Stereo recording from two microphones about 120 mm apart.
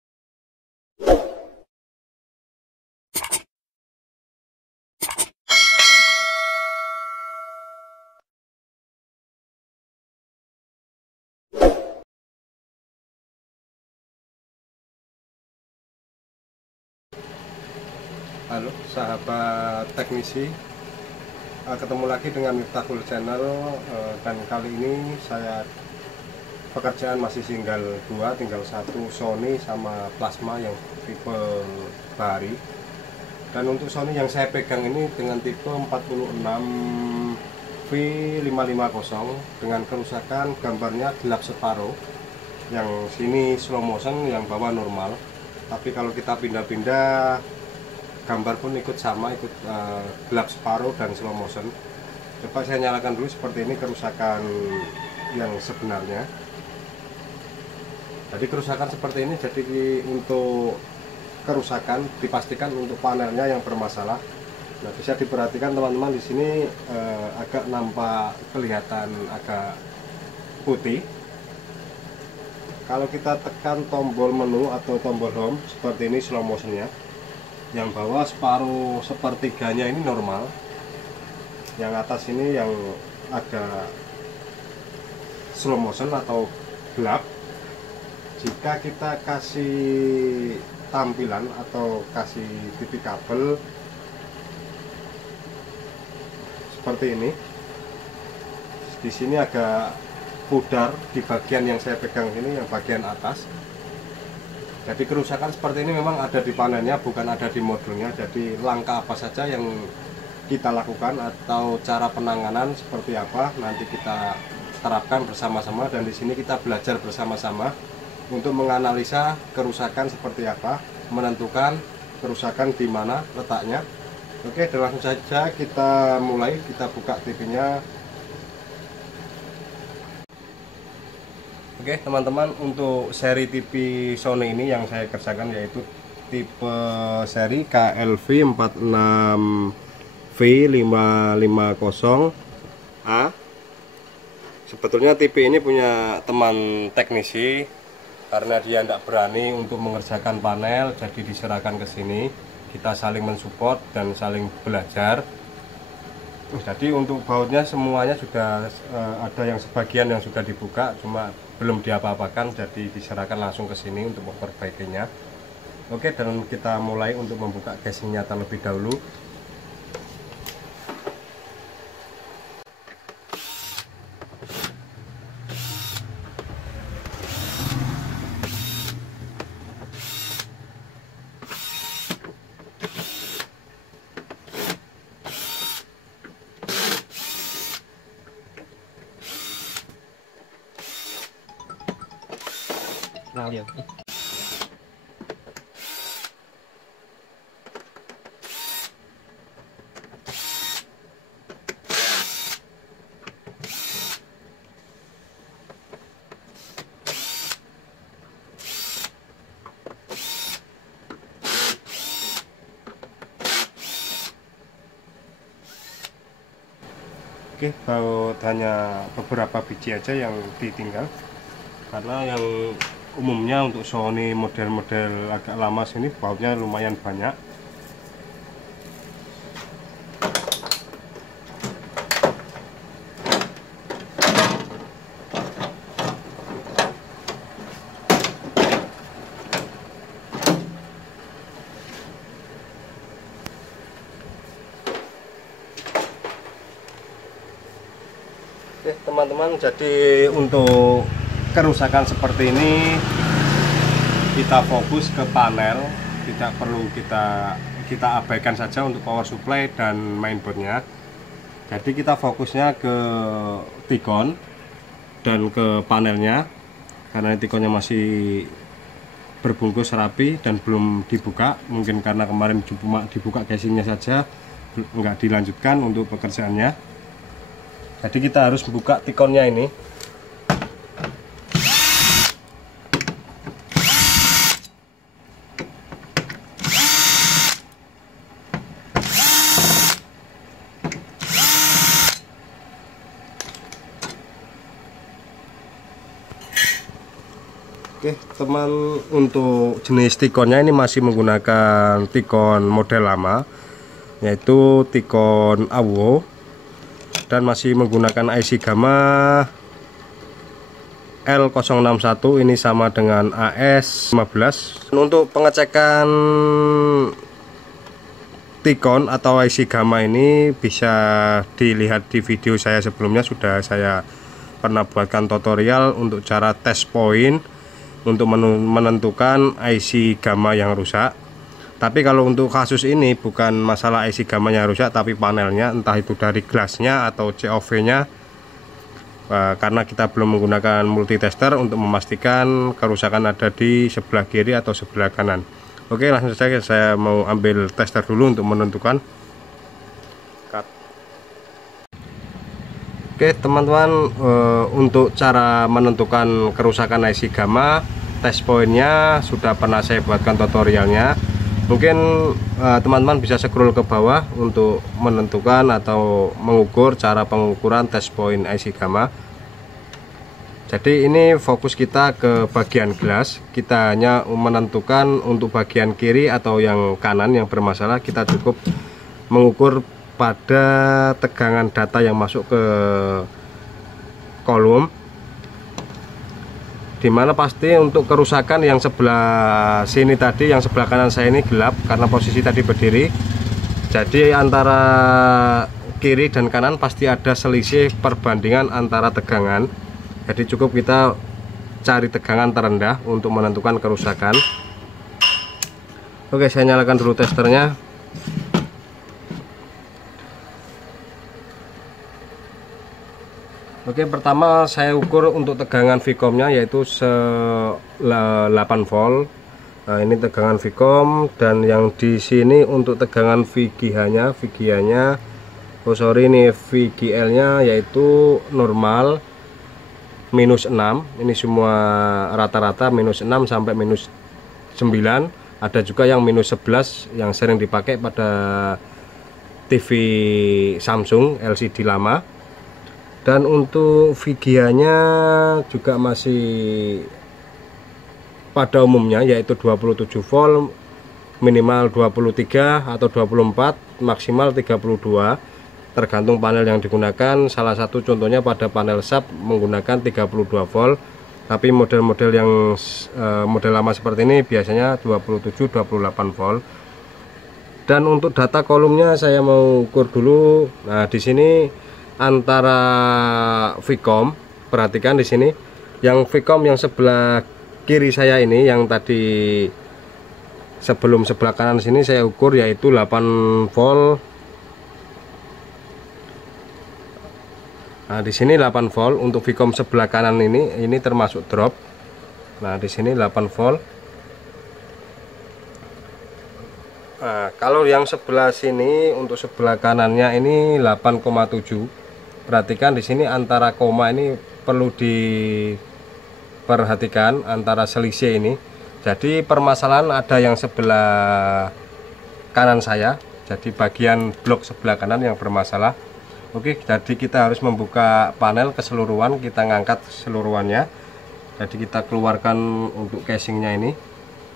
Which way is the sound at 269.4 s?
65° left (ahead or behind).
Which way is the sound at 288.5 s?
25° right (ahead or behind).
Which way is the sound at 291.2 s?
15° right (ahead or behind).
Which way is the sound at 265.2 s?
65° left (ahead or behind).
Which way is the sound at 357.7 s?
5° right (ahead or behind).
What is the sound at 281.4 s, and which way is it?
Drill, 5° left (ahead or behind).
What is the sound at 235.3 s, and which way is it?
Printer, centre (ahead or behind).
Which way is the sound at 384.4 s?
10° right (ahead or behind).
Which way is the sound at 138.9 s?
65° right (ahead or behind).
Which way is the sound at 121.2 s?
25° right (ahead or behind).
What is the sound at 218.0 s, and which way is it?
Speech, 35° left (ahead or behind).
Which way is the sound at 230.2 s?
20° left (ahead or behind).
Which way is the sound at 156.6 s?
10° right (ahead or behind).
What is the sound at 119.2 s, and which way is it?
Speech, 25° right (ahead or behind).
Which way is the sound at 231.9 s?
20° left (ahead or behind).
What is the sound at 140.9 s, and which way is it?
Speech, 90° right.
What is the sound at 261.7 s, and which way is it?
Speech, 20° left (ahead or behind).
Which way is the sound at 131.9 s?
15° right (ahead or behind).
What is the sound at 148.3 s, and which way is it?
Speech, 40° right (ahead or behind).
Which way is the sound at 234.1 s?
Centre (ahead or behind).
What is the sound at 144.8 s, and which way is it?
Speech, 90° right.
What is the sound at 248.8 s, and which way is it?
Speech, 40° left (ahead or behind).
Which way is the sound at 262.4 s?
25° left (ahead or behind).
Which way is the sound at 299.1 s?
5° right (ahead or behind).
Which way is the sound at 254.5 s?
5° right (ahead or behind).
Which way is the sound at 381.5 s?
10° right (ahead or behind).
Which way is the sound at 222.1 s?
5° right (ahead or behind).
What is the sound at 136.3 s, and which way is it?
Speech, 15° right (ahead or behind).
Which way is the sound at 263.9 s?
45° left (ahead or behind).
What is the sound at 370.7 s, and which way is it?
Speech, 10° right (ahead or behind).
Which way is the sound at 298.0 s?
20° left (ahead or behind).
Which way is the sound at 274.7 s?
75° left (ahead or behind).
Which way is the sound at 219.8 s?
10° left (ahead or behind).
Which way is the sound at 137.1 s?
45° right (ahead or behind).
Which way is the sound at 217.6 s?
45° left (ahead or behind).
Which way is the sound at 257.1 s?
5° left (ahead or behind).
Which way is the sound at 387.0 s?
10° right (ahead or behind).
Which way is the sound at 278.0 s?
60° left (ahead or behind).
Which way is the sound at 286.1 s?
5° right (ahead or behind).